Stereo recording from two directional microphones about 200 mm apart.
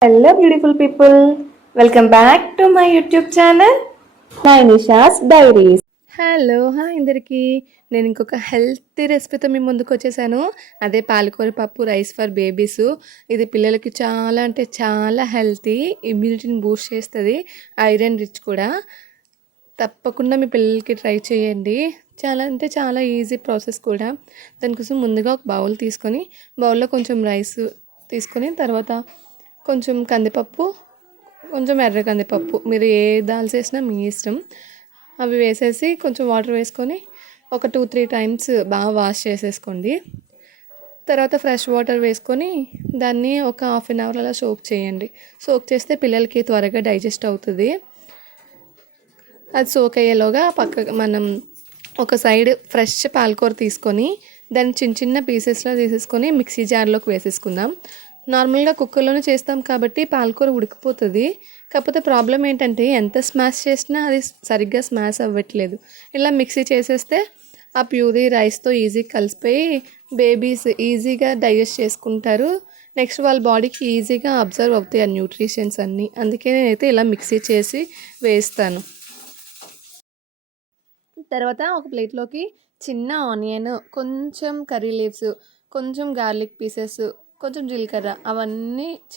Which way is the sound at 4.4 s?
25° right (ahead or behind).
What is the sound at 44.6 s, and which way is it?
Speech, 45° right (ahead or behind).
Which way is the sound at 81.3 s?
40° right (ahead or behind).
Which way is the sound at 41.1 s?
40° right (ahead or behind).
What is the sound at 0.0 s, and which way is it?
A woman's voice, 5° right (ahead or behind).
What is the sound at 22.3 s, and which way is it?
A woman's voice, 35° right (ahead or behind).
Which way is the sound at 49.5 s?
45° right (ahead or behind).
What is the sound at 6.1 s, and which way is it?
Speech, 45° right (ahead or behind).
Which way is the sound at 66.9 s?
45° right (ahead or behind).